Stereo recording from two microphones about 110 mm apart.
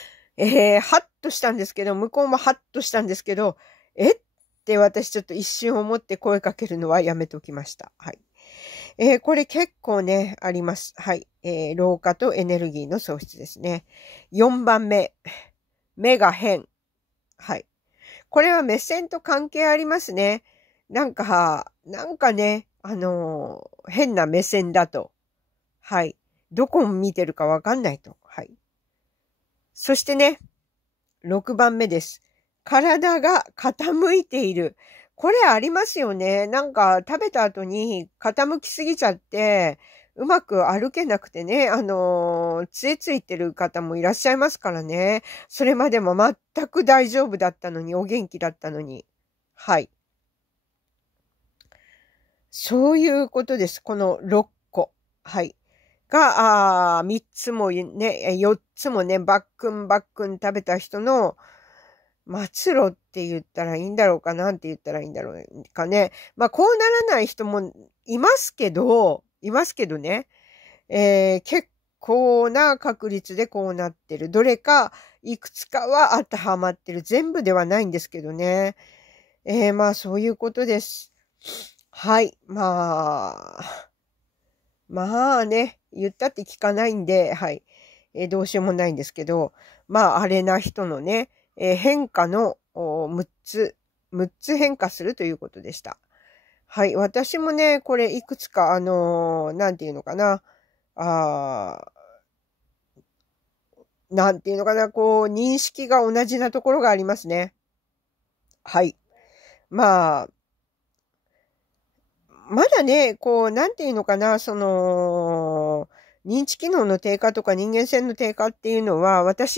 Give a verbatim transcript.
えー、ハッとしたんですけど、向こうもハッとしたんですけど、えって私ちょっと一瞬思って声かけるのはやめときました。はい。えー、これ結構ね、あります。はい。えー、老化とエネルギーの喪失ですね。よんばんめ。目が変。はい。これは目線と関係ありますね。なんか、なんかね、あのー、変な目線だと。はい。どこを見てるかわかんないと。はい。そしてね、ろくばんめです。体が傾いている。これありますよね。なんか食べた後に傾きすぎちゃって、うまく歩けなくてね、あのー、杖ついてる方もいらっしゃいますからね。それまでも全く大丈夫だったのに、お元気だったのに。はい。そういうことです。このろっこ。はい。が、あみっつもね、よっつもね、バックンバックン食べた人の、末路って言ったらいいんだろうかなんて言ったらいいんだろうかね。まあ、こうならない人もいますけど、いますけどね。えー、結構な確率でこうなってる。どれか、いくつかは当てはまってる。全部ではないんですけどね。えー、まあ、そういうことです。はい。まあ、まあね、言ったって聞かないんで、はい。えー、どうしようもないんですけど、まあ、あれな人のね、えー、変化のむっつ、むっつ変化するということでした。はい。私もね、これいくつか、あのー、なんていうのかな、あなんていうのかな、こう、認識が同じなところがありますね。はい。まあ、まだね、こう、なんていうのかな、その、認知機能の低下とか人間性の低下っていうのは、私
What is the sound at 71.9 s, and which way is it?
Speech, 35° left (ahead or behind).